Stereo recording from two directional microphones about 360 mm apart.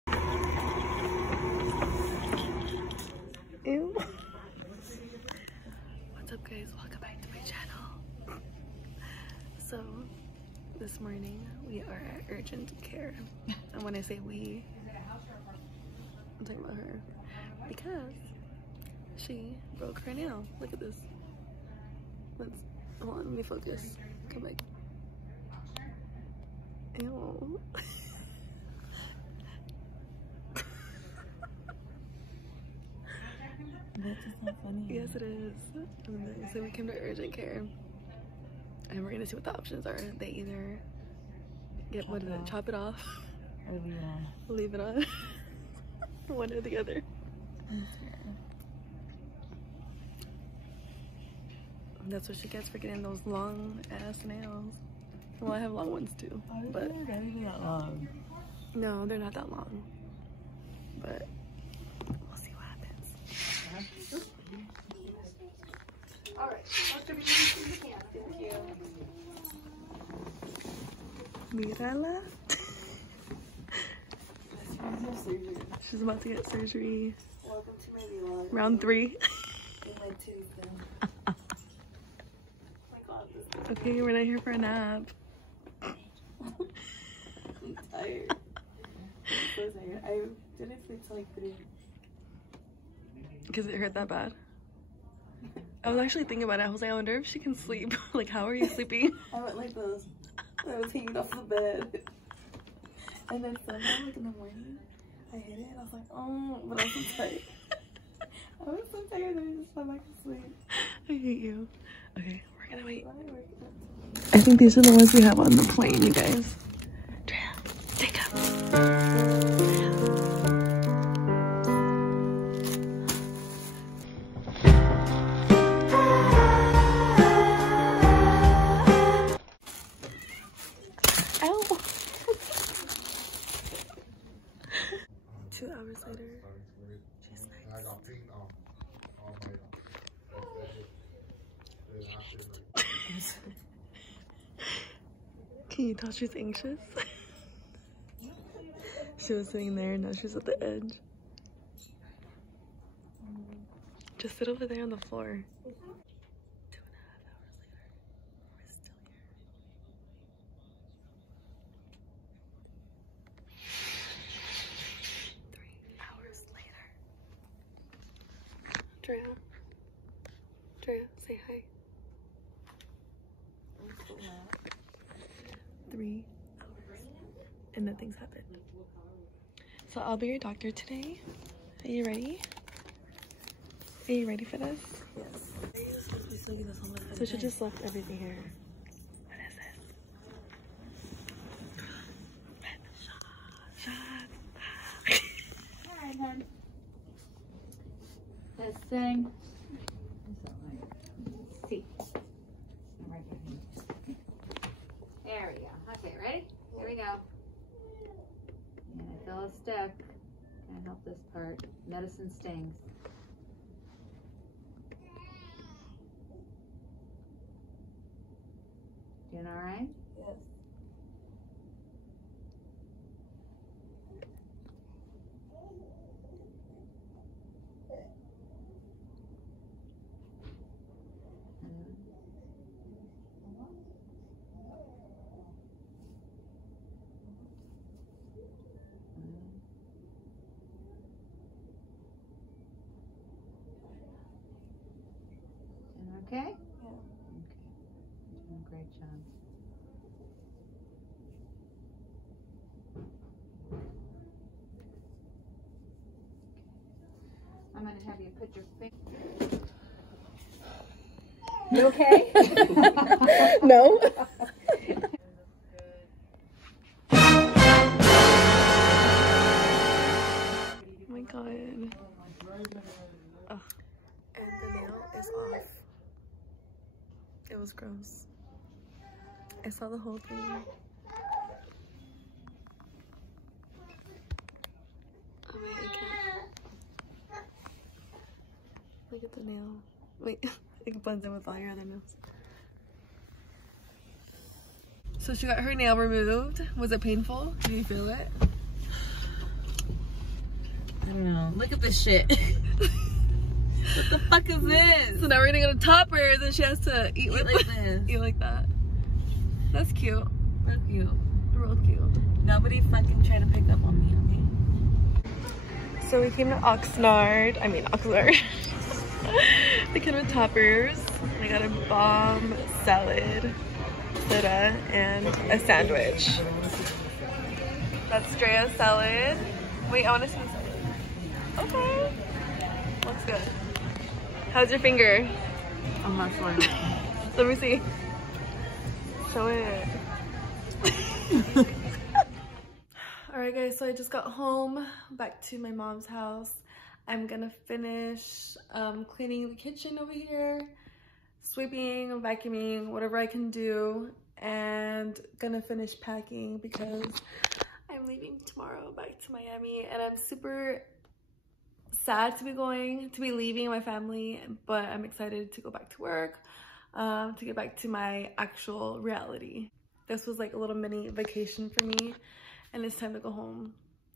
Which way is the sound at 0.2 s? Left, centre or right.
Centre.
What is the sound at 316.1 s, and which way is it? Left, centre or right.
A woman's voice, centre.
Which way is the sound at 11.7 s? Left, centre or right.
Centre.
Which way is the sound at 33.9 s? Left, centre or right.
Left.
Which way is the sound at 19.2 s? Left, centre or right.
Centre.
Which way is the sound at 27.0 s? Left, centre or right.
Centre.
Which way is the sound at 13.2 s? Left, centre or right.
Left.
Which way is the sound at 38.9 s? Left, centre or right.
Centre.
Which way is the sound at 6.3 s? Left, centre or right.
Centre.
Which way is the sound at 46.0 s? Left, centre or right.
Centre.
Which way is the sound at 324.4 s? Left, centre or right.
Centre.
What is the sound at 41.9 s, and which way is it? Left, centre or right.
Speech, centre.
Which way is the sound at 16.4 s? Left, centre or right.
Centre.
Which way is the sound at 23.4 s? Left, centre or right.
Centre.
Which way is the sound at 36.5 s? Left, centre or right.
Centre.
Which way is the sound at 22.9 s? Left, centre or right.
Centre.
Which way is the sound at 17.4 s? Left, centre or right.
Centre.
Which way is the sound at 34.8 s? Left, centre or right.
Centre.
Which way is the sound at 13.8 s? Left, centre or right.
Centre.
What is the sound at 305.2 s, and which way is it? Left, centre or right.
Speech, centre.